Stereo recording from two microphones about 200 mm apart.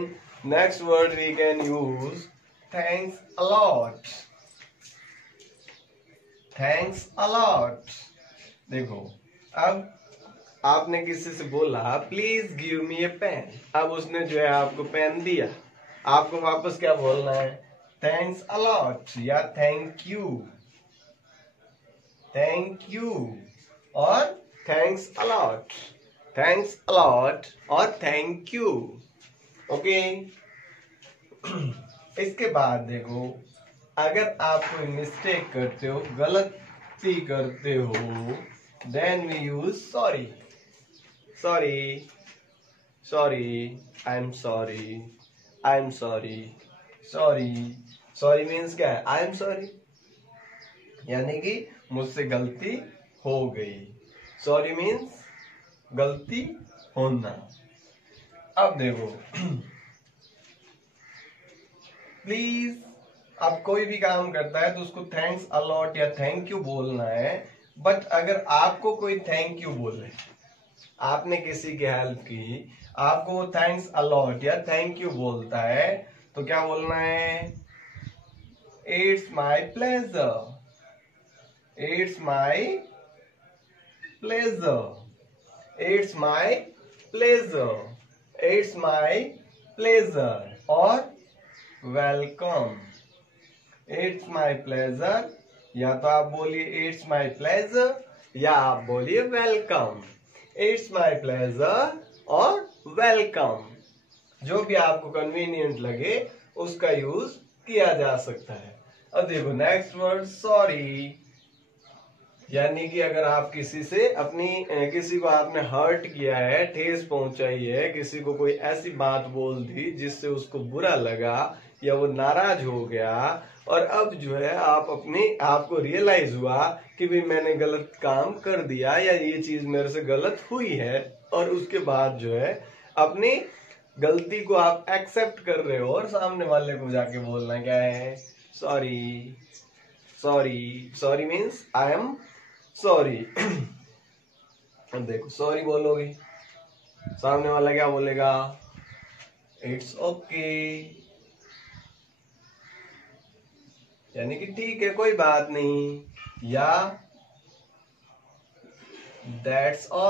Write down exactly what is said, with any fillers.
Next word we can use thanks a lot. Thanks a lot. देखो अब आपने किसी से बोला please give me A pen, अब उसने जो है आपको पेन दिया, आपको वापस क्या बोलना है? थैंक्स अ लॉट या थैंक यू, थैंक यू और thanks a lot, thanks a lot और थैंक यू। ओके, इसके बाद देखो अगर आप कोई मिस्टेक करते हो, गलती करते हो, then we use sorry. Sorry, sorry, I am sorry, I am sorry, sorry. Sorry means क्या है? आई एम सॉरी, यानी कि मुझसे गलती हो गई। सॉरी मीन्स गलती होना। अब देखो प्लीज, अब कोई भी काम करता है तो उसको थैंक्स अ लॉट या थैंक यू बोलना है। बट अगर आपको कोई थैंक यू बोले, आपने किसी की हेल्प की, आपको वो थैंक्स अ लॉट या थैंक यू बोलता है तो क्या बोलना है? It's my pleasure, it's my pleasure, it's my pleasure, it's my pleasure और वेलकम। इट्स माई प्लेजर, या तो आप बोलिए इट्स माई प्लेजर या आप बोलिए वेलकम। इट्स माई प्लेजर और वेलकम, जो भी आपको कन्वीनियंट लगे उसका यूज किया जा सकता है। अब देखो नेक्स्ट वर्ड सॉरी, यानी कि अगर आप किसी से अपनी किसी को आपने हर्ट किया है, ठेस पहुंचाई है, किसी को कोई ऐसी बात बोल दी जिससे उसको बुरा लगा या वो नाराज हो गया, और अब जो है आप अपने आपको रियलाइज हुआ कि भाई मैंने गलत काम कर दिया या ये चीज मेरे से गलत हुई है, और उसके बाद जो है अपनी गलती को आप एक्सेप्ट कर रहे हो और सामने वाले को जाके बोलना क्या है? Sorry, sorry. Sorry means I am sorry. अब देखो सॉरी बोलोगे, सामने वाला क्या बोलेगा? इट्स ओके, यानी कि ठीक है, कोई बात नहीं, या दैट्स ऑल।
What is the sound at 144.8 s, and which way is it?
Speech, 10° left (ahead or behind).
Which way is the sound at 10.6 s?
15° left (ahead or behind).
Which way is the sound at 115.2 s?
15° left (ahead or behind).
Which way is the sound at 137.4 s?
5° left (ahead or behind).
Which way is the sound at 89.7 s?
10° left (ahead or behind).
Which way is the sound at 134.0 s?
10° left (ahead or behind).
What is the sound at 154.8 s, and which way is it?
Speech, 10° left (ahead or behind).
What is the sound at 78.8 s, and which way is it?
Speech, 10° left (ahead or behind).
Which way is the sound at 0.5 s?
15° left (ahead or behind).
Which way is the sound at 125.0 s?
10° left (ahead or behind).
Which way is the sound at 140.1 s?
10° left (ahead or behind).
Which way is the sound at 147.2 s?
10° left (ahead or behind).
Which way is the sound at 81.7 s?
10° left (ahead or behind).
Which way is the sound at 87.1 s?
20° left (ahead or behind).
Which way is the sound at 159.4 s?
10° left (ahead or behind).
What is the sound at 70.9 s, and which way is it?
Speech, 15° left (ahead or behind).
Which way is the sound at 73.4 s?
10° left (ahead or behind).